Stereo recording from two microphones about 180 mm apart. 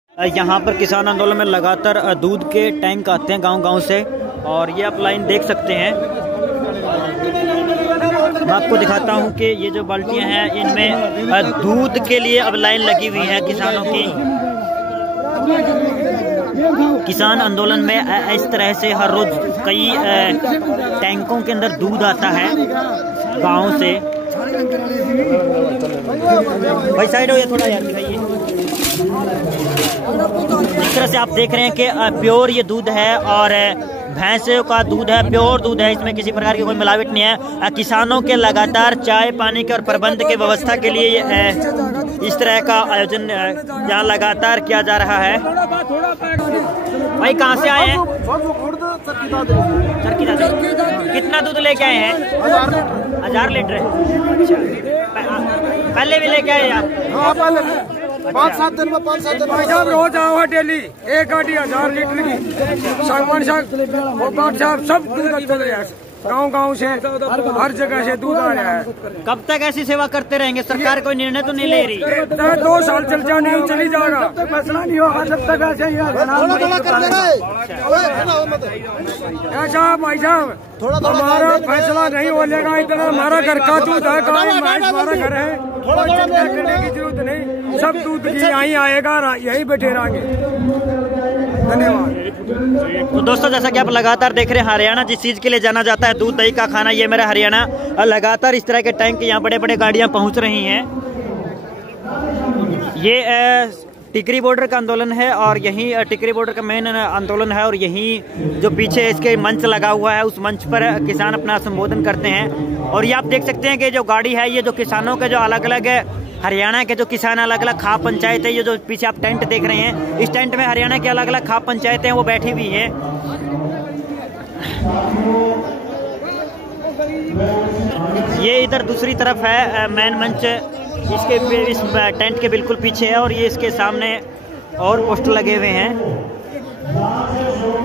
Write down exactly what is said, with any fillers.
यहाँ पर किसान आंदोलन में लगातार दूध के टैंक आते हैं गांव-गांव से, और ये आप लाइन देख सकते हैं। मैं आपको दिखाता हूँ कि ये जो बाल्टियाँ हैं इनमें दूध के लिए अब लाइन लगी हुई है किसानों की। किसान आंदोलन में इस तरह से हर रोज कई टैंकों के अंदर दूध आता है गाँव से। भाई साइड हो या थोड़ा यार दिखाइए। इस तरह से आप देख रहे हैं कि प्योर ये दूध है और भैंसों का दूध है, प्योर दूध है, इसमें किसी प्रकार की कोई मिलावट नहीं है। किसानों के लगातार चाय पानी के और प्रबंध के व्यवस्था के लिए इस तरह का आयोजन यहाँ लगातार किया जा रहा है। भाई कहाँ से आए हैं? कितना दूध लेके आए हैं? हजार लीटर। पहले भी लेके आए आप? पाँच सात दिन में पाँच सात दिन में रोज आओ डेली एक गाड़ी हजार लीटर की सागवान साहब सब दूध चल रहा है गाँव गाँव से, हर जगह से दूध आ रहा है। कब तक ऐसी सेवा करते रहेंगे? सरकार कोई निर्णय तो नहीं ले रही? दो साल चल जाए नहीं चली जाएगा, फैसला नहीं होगा जब तक ऐसे ही ऐसा। भाई साहब हमारा फैसला नहीं होगा, इतना हमारा घर का दूध है, हमारा घर है, चिंता करने की जरूरत नहीं, सब दूध यहीं आएगा, यहीं बैठे रहेंगे। धन्यवाद। तो दोस्तों जैसा कि आप लगातार देख रहे हैं, हरियाणा जिस चीज के लिए जाना जाता है दूध दही का खाना, ये मेरा हरियाणा, लगातार इस तरह के टैंक यहाँ बड़े बड़े गाड़ियां पहुंच रही हैं। ये टिकरी बॉर्डर का आंदोलन है और यही टिकरी बॉर्डर का मेन आंदोलन है, और यही जो पीछे इसके मंच लगा हुआ है उस मंच पर किसान अपना संबोधन करते हैं। और ये आप देख सकते हैं कि जो गाड़ी है ये जो किसानों के जो अलग अलग हरियाणा के जो किसान अलग अलग खाप पंचायत है, ये जो पीछे आप टेंट देख रहे हैं इस टेंट में हरियाणा की अलग अलग खाप पंचायतें हैं वो बैठी हुई है। ये इधर दूसरी तरफ है मेन मंच, इसके इस टेंट के बिल्कुल पीछे है, और ये इसके सामने और पोस्टर लगे हुए हैं।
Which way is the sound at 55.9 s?
5° left (ahead or behind).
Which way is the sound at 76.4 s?
15° right (ahead or behind).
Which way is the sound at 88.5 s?
5° left (ahead or behind).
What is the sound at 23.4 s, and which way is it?
Speech, 10° right (ahead or behind).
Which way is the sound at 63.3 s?
5° left (ahead or behind).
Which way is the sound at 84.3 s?
35° right (ahead or behind).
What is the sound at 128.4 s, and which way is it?
Speech, 10° right (ahead or behind).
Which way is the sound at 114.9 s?
5° right (ahead or behind).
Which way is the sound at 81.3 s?
10° left (ahead or behind).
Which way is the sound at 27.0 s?
10° right (ahead or behind).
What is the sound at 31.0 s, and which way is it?
Speech, 10° right (ahead or behind).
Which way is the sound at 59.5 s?
10° left (ahead or behind).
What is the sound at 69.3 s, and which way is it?
A man's voice, centre (ahead or behind).